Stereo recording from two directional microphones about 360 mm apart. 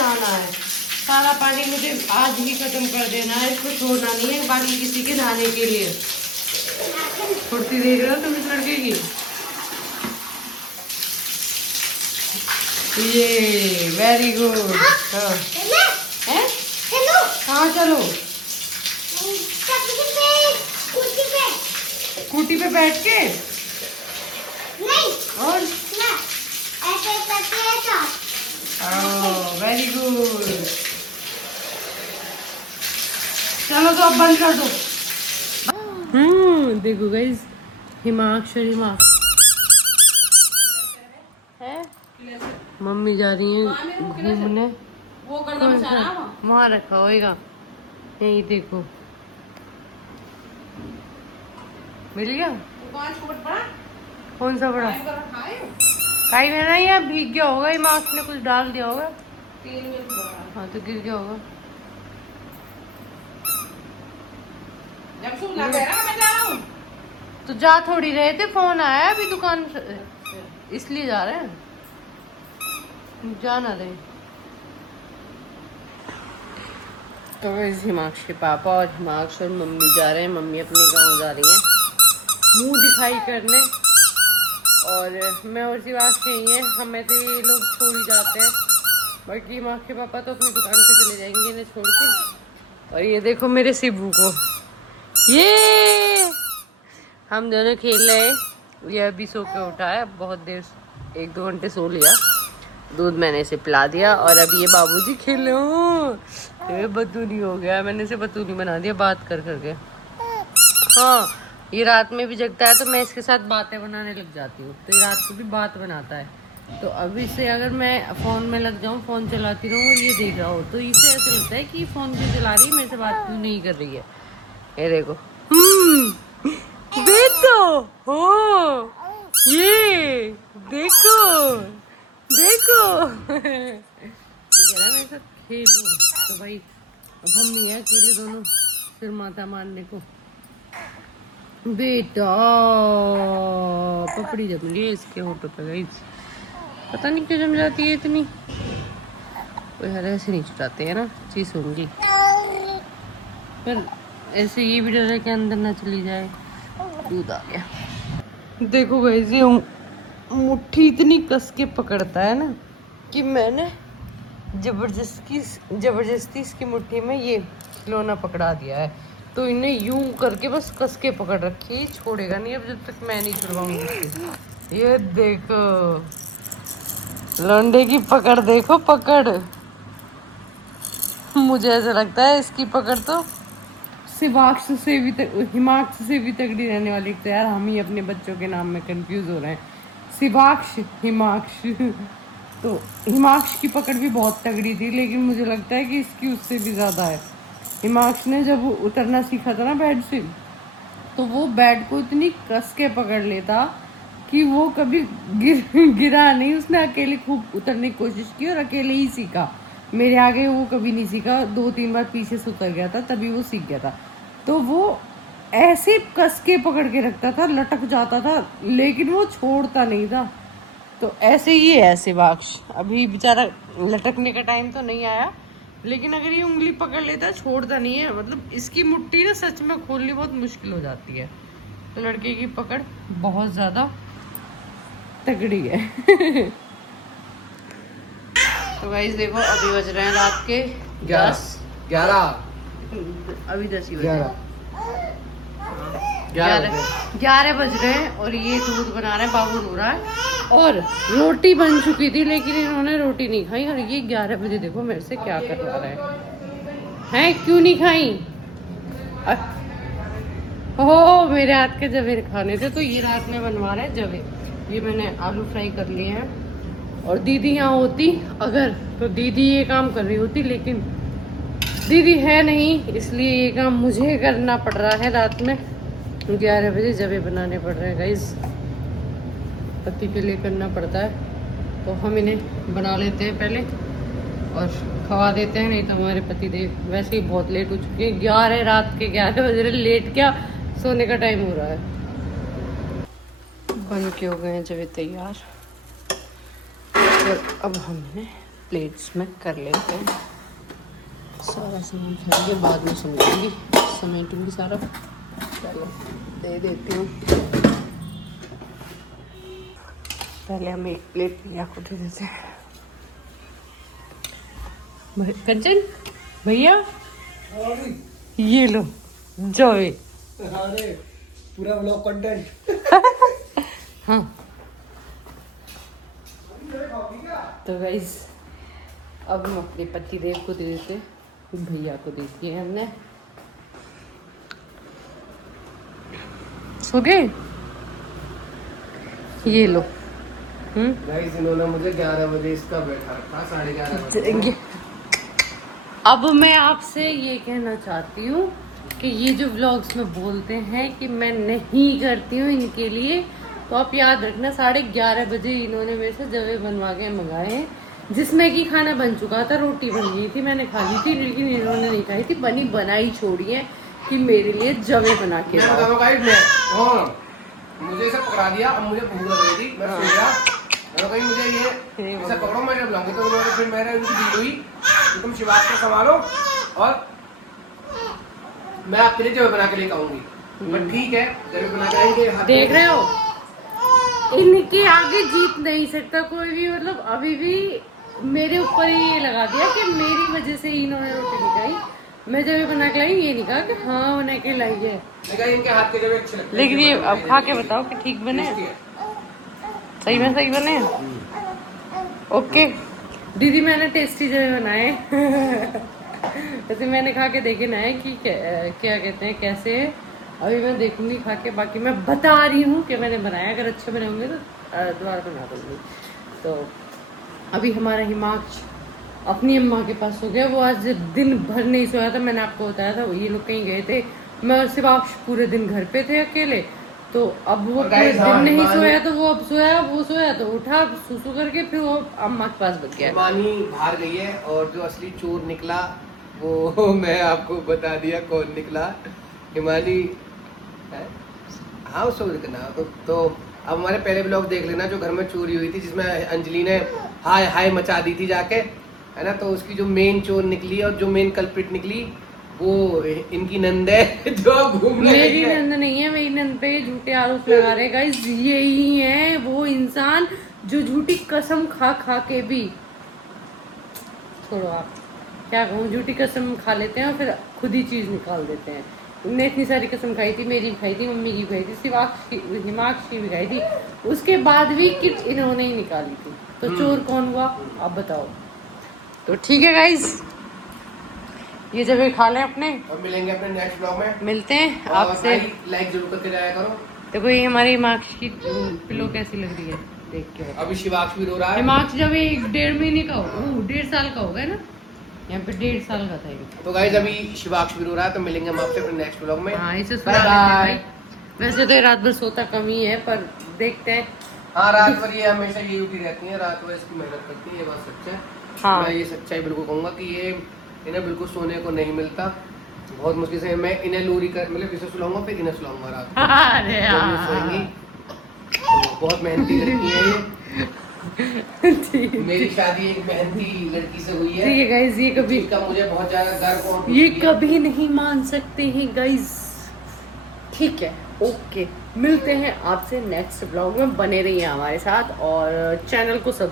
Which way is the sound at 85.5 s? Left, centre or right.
Centre.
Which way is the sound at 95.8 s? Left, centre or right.
Centre.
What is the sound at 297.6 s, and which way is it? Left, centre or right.
Speech, centre.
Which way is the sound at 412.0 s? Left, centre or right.
Centre.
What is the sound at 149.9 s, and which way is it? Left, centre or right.
Speech, centre.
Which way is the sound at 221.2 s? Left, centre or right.
Centre.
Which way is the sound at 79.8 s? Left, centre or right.
Centre.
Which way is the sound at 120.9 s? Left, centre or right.
Right.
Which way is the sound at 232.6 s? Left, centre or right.
Centre.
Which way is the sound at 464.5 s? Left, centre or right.
Centre.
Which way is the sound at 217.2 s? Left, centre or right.
Centre.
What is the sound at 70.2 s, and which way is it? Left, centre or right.
Speech, centre.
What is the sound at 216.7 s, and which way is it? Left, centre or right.
A woman's voice, right.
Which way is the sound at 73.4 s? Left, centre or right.
Centre.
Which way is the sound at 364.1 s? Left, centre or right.
Centre.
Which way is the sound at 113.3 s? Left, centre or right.
Centre.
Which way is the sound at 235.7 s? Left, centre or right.
Centre.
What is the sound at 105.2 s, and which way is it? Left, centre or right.
Speech, centre.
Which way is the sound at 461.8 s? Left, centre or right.
Centre.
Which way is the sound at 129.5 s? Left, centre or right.
Centre.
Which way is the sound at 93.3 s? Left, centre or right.
Centre.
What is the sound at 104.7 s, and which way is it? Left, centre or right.
Speech, right.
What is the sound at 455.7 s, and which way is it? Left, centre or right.
Female singing, centre.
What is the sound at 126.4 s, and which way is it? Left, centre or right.
Hiccup, centre.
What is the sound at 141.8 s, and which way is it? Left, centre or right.
Speech, centre.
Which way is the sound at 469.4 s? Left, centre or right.
Centre.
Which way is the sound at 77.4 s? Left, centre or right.
Centre.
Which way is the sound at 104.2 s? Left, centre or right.
Right.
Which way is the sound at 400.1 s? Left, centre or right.
Centre.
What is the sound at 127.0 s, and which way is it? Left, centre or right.
Squeak, centre.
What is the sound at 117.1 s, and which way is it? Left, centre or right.
Speech, centre.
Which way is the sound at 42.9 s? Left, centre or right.
Centre.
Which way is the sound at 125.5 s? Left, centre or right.
Centre.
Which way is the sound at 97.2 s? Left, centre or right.
Centre.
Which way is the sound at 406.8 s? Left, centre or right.
Centre.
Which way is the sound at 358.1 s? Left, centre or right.
Centre.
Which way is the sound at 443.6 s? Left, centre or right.
Centre.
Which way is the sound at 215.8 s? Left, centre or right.
Centre.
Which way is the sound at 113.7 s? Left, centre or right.
Centre.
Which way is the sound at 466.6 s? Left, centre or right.
Centre.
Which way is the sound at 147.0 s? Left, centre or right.
Centre.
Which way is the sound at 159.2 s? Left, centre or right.
Centre.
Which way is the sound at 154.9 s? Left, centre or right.
Centre.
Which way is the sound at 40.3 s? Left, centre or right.
Centre.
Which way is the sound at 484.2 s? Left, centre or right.
Centre.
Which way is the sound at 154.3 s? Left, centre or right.
Right.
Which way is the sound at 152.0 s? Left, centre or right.
Centre.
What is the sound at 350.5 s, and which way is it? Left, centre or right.
A woman's voice, centre.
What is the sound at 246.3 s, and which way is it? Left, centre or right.
A woman's voice, centre.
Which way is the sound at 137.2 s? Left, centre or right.
Centre.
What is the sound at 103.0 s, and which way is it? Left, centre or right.
Speech, centre.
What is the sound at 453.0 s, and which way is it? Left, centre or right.
Speech, centre.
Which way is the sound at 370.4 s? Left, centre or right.
Centre.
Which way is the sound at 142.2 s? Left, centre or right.
Right.